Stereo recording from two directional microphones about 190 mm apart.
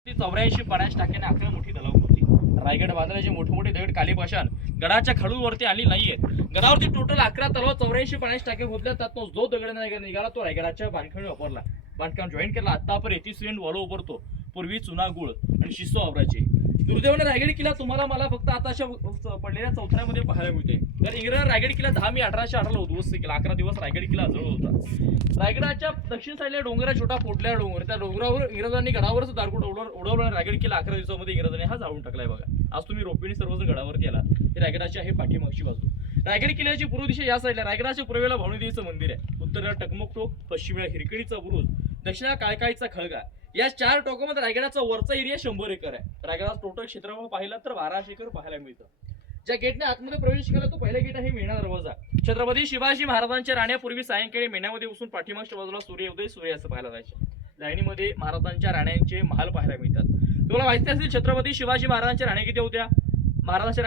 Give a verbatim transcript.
ती चौऱ्याऐंशी पाण्याच्या टाक्याने अकरा मोठी तलाव होती. रायगड बांधण्याचे मोठे मोठे दगड कालीपाषाण गडाच्या खडूवरती आली नाहीयेत. गडावरती टोटल अकरा तलाव चौऱ्याऐंशी पाण्याच्या टाके होतल्या. त्यातून जो दगड निघाला तो रायगडाच्या बांधकामी वापरला. बांधकाम जॉईन केला. आतापर्यंत तीस सिमेंट वॉल उभरतो. पूर्वी चुना गुळ आणि शिस्तो वापरायचे. दुर्दैवाने रायगड किल्ला तुम्हाला मला फक्त आताच्या पडलेल्या चौथऱ्यामध्ये पाहायला मिळते. तर इंग्रजांनी रायगड किल्ला दहा मे अठराशे अठराला उद्ध्वस्त केला. अकरा दिवस रायगड किल्ला जवळ होता. रायगडाच्या दक्षिण साईडला डोंगर छोटा पोटल्या डोंगर, त्या डोंगरावर इंग्रजांनी गडावरच दारकूट उडवलं. रायगड किल्ला अकरा दिवसामध्ये इंग्रजांनी हा जाळून टाकलाय. बघा आज तुम्ही रोपीने सर्वजण गडावरती आला. ही रायगडाची आहे पाठीमागची बाजू. रायगड किल्ल्याची पूर्व दिशा या साईडला. रायगडाच्या पूर्वेला भावनीदेवीचं मंदिर आहे. उत्तरेला टकमक टोक, पश्चिमेला हिरकणीचा बुरुज, दक्षिणेला काळकाईचा खळगा. या चार टोकामध्ये रायगडाचा वरचा एरिया शंभर एकर आहे. रायगडाचं टोटल क्षेत्रफळ पाहिलं तर बाराशे एकर पाहायला मिळतं. ज्या गेटने आतमध्ये प्रवेश केला तो पहिला गेट आहे मेणा दरवाजा. छत्रपती शिवाजी महाराजांच्या राण्यापूर्वी सायंकाळी मेण्यामध्ये बसून पाठीमागच्या बाजूला सूर्योदय सूर्यास्त पाहायला जायचे. लाईनीमध्ये महाराजांच्या राण्यांचे महाल पाहायला मिळतात. तुम्हाला माहिती असेल छत्रपती शिवाजी महाराजांच्या राण्या किती होत्या? महाराजांच्या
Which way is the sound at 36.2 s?
45° right (ahead or behind).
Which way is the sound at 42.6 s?
65° right (ahead or behind).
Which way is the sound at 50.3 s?
45° right (ahead or behind).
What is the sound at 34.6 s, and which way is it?
A man's voice, 60° right (ahead or behind).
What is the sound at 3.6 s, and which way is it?
Speech, 5° right (ahead or behind).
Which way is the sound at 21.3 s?
65° left (ahead or behind).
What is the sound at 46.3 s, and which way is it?
Speech, 20° right (ahead or behind).